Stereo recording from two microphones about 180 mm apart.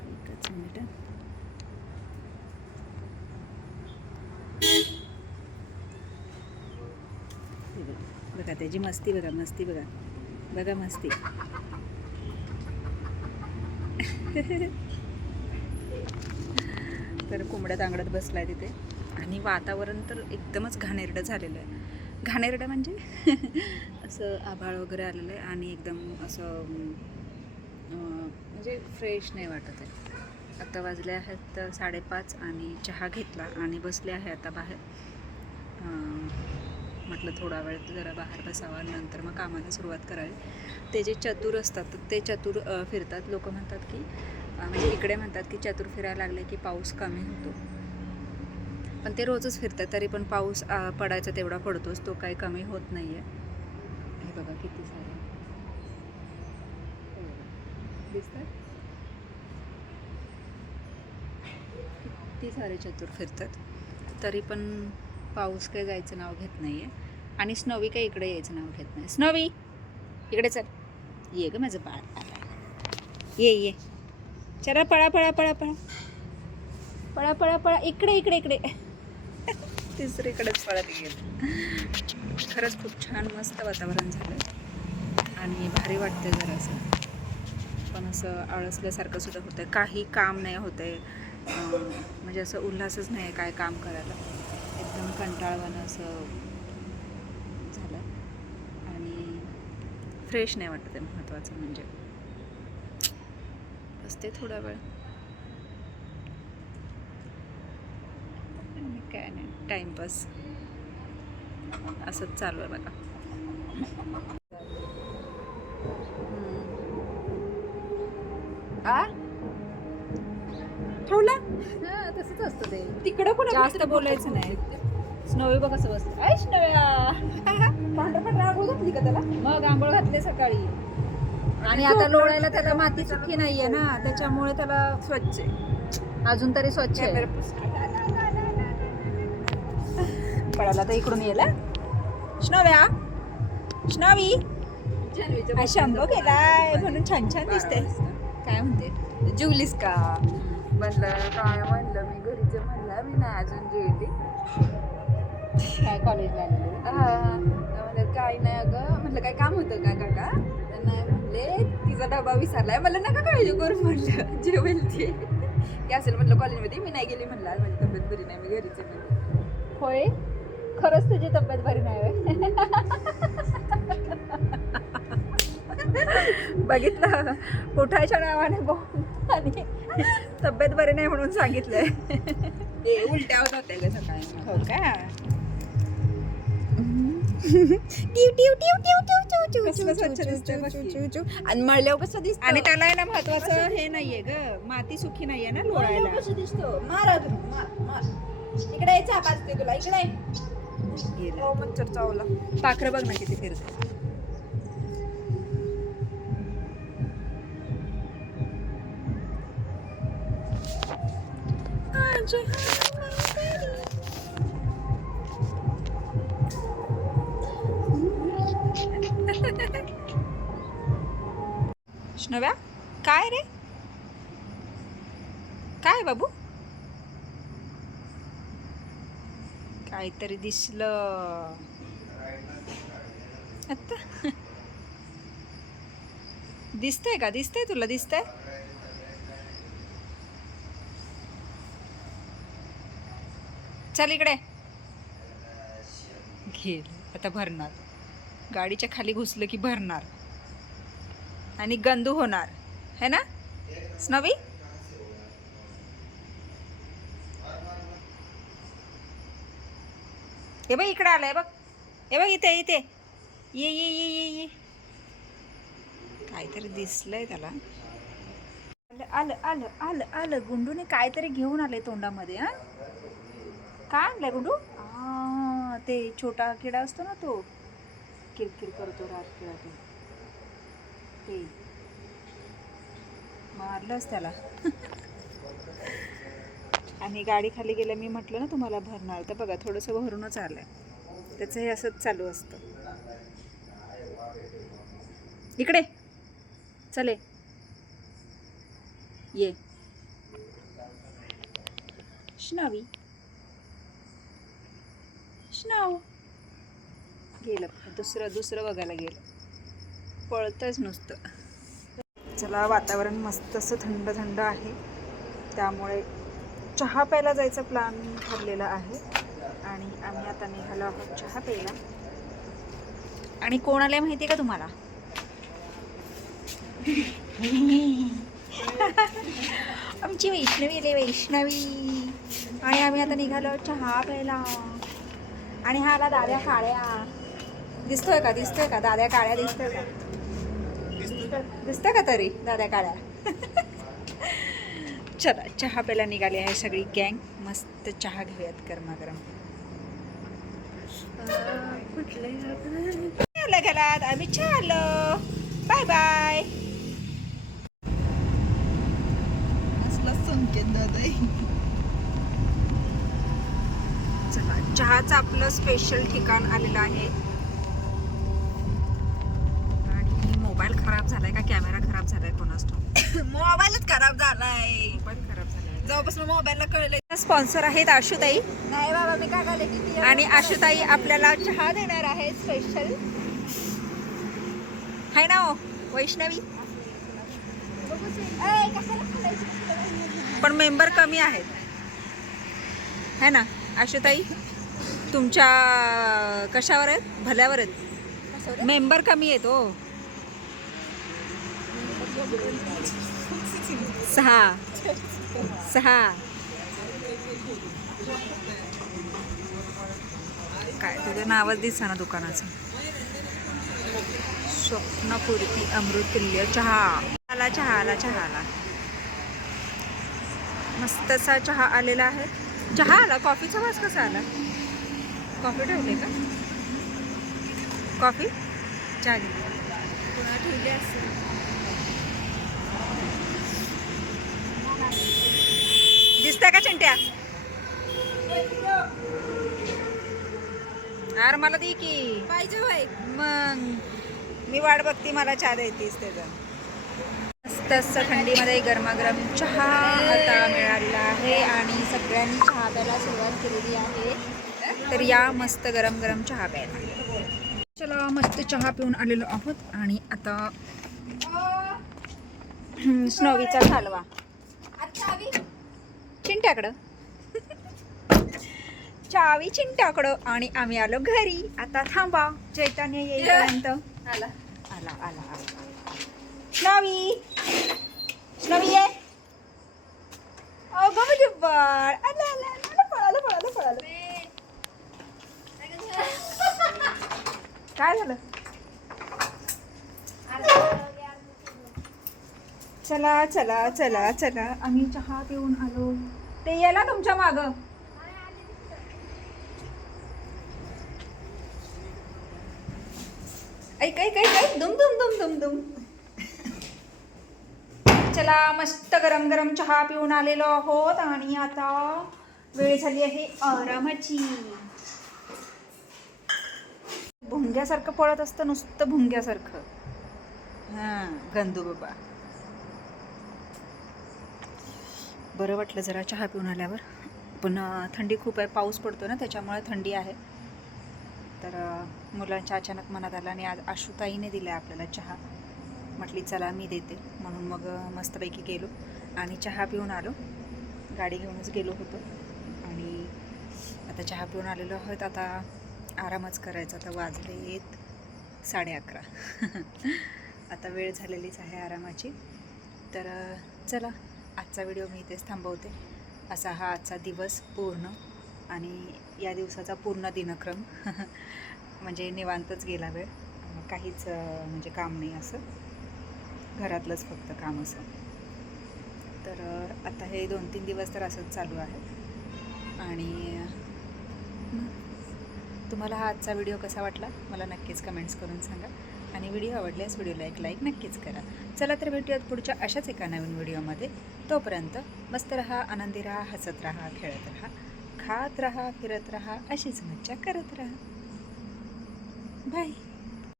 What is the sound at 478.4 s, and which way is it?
A child's voice, 10° right (ahead or behind).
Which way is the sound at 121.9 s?
20° right (ahead or behind).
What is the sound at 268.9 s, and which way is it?
Speech, centre (ahead or behind).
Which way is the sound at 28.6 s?
10° right (ahead or behind).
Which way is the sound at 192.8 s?
15° right (ahead or behind).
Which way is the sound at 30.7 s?
15° left (ahead or behind).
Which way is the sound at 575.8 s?
5° right (ahead or behind).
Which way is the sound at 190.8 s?
30° right (ahead or behind).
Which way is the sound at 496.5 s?
5° right (ahead or behind).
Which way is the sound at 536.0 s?
10° right (ahead or behind).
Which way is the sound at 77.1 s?
40° left (ahead or behind).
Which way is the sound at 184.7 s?
45° left (ahead or behind).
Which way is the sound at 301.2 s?
35° right (ahead or behind).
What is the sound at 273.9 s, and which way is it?
Speech, 10° left (ahead or behind).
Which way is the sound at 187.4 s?
20° right (ahead or behind).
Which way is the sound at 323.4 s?
5° right (ahead or behind).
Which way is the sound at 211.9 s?
25° right (ahead or behind).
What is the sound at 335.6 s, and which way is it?
A woman's voice, 20° left (ahead or behind).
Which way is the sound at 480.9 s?
10° left (ahead or behind).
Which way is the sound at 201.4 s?
40° right (ahead or behind).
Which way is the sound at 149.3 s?
25° left (ahead or behind).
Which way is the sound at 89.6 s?
5° left (ahead or behind).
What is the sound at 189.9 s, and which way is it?
Speech, 70° left (ahead or behind).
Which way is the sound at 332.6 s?
15° left (ahead or behind).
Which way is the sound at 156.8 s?
15° left (ahead or behind).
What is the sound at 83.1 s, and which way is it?
Speech, 15° right (ahead or behind).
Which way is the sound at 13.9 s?
55° left (ahead or behind).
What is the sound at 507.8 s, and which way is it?
Speech, 5° right (ahead or behind).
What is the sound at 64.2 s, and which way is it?
Speech, 10° left (ahead or behind).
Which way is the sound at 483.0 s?
30° left (ahead or behind).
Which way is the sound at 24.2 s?
15° right (ahead or behind).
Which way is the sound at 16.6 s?
30° left (ahead or behind).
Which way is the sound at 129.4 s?
35° right (ahead or behind).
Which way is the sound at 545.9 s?
10° right (ahead or behind).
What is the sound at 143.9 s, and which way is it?
A woman's voice, 30° left (ahead or behind).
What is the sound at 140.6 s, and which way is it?
A woman's voice, 10° left (ahead or behind).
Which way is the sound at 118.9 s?
Centre (ahead or behind).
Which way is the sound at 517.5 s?
15° right (ahead or behind).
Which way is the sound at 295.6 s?
5° right (ahead or behind).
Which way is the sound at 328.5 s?
10° left (ahead or behind).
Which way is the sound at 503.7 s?
5° left (ahead or behind).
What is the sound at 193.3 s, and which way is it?
A woman's voice, 30° right (ahead or behind).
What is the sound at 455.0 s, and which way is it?
A woman's voice, centre (ahead or behind).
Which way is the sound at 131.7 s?
25° right (ahead or behind).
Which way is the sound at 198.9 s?
30° right (ahead or behind).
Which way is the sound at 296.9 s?
10° right (ahead or behind).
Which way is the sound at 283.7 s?
15° left (ahead or behind).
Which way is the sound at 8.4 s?
55° left (ahead or behind).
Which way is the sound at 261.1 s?
20° right (ahead or behind).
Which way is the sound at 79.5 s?
40° left (ahead or behind).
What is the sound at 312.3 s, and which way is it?
A woman's voice, 10° right (ahead or behind).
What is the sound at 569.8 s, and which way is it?
Speech, 10° right (ahead or behind).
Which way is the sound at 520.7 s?
10° right (ahead or behind).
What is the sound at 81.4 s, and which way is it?
Speech, centre (ahead or behind).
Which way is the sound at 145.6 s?
20° left (ahead or behind).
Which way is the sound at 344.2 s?
15° left (ahead or behind).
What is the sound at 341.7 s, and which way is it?
A woman's voice, 15° left (ahead or behind).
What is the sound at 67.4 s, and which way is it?
Speech, 5° right (ahead or behind).